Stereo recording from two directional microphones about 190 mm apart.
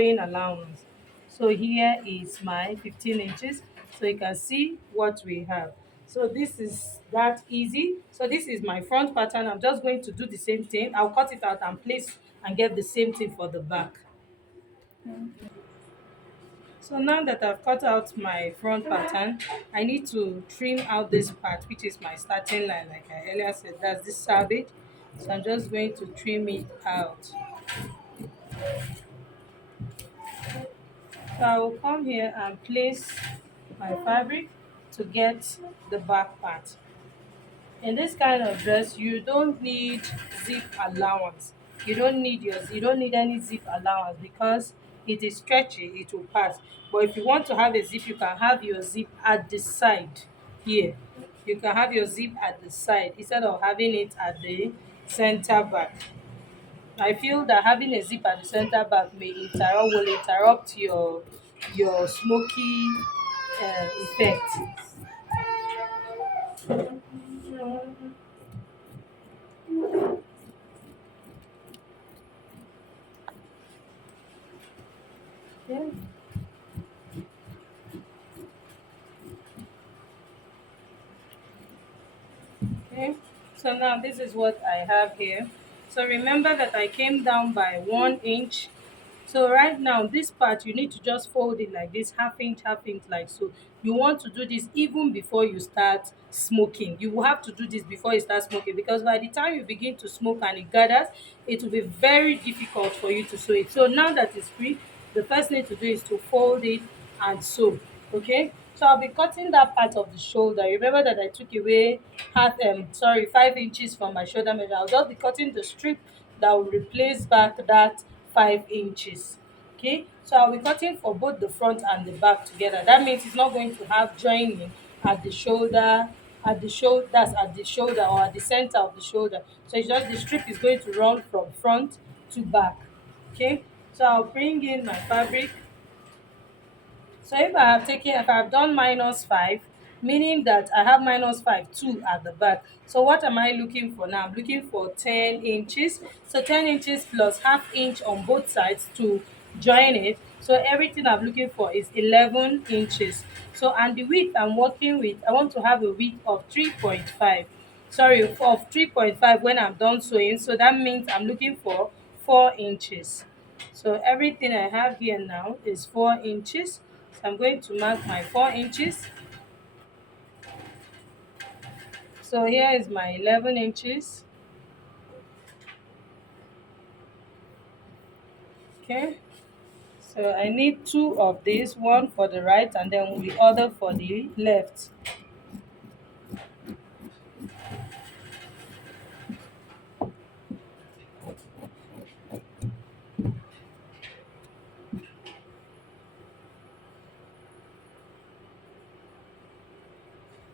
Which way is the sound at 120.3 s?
30° right (ahead or behind).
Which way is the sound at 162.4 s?
25° right (ahead or behind).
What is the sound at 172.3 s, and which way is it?
Speech, 25° right (ahead or behind).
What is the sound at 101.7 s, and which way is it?
Speech, 30° right (ahead or behind).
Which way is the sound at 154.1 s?
25° right (ahead or behind).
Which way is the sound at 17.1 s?
40° right (ahead or behind).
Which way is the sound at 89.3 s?
25° right (ahead or behind).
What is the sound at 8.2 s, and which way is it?
A woman's voice, 30° right (ahead or behind).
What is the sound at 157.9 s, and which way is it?
Speech, 25° right (ahead or behind).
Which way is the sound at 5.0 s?
25° right (ahead or behind).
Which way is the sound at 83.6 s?
35° right (ahead or behind).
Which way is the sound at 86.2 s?
30° right (ahead or behind).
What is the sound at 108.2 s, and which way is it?
Speech, 35° right (ahead or behind).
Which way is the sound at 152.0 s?
25° right (ahead or behind).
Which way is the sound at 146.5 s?
30° right (ahead or behind).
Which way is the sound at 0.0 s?
15° right (ahead or behind).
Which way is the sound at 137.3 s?
25° right (ahead or behind).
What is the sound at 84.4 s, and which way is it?
Speech, 20° right (ahead or behind).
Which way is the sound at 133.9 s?
30° right (ahead or behind).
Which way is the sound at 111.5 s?
30° right (ahead or behind).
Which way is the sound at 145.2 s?
40° right (ahead or behind).